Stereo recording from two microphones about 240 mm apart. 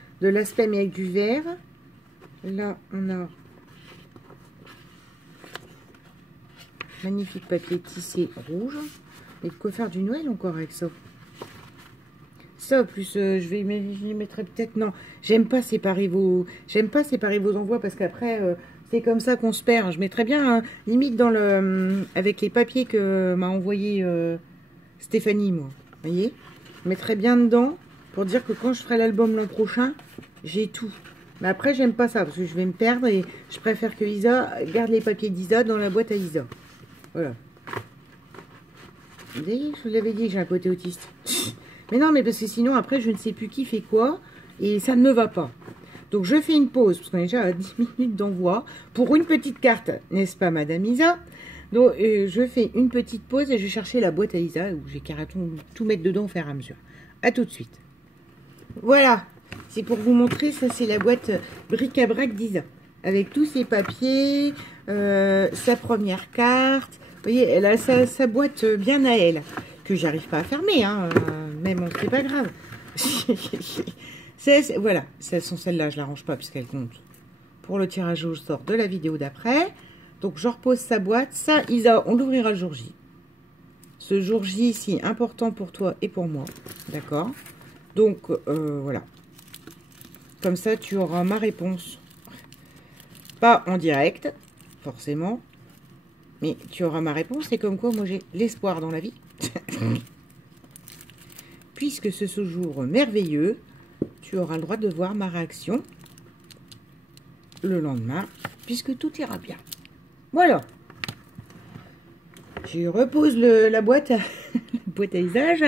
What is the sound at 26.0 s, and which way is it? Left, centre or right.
Speech, centre.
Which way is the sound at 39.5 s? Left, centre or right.
Centre.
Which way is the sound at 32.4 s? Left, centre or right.
Centre.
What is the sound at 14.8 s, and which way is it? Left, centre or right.
Speech, centre.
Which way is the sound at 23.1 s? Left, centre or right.
Centre.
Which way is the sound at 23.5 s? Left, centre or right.
Centre.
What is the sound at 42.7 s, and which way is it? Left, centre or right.
Speech, centre.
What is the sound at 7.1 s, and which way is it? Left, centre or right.
Speech, centre.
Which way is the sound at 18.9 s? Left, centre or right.
Centre.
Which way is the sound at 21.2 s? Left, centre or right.
Centre.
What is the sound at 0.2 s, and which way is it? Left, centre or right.
Speech, centre.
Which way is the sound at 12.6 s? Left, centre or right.
Centre.